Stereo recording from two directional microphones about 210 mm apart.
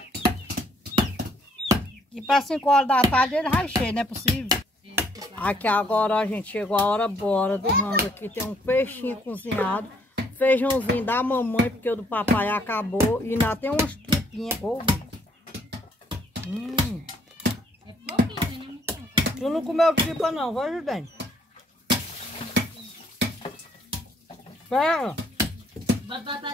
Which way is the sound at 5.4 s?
5° left (ahead or behind).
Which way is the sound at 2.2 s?
Centre (ahead or behind).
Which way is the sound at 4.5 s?
15° right (ahead or behind).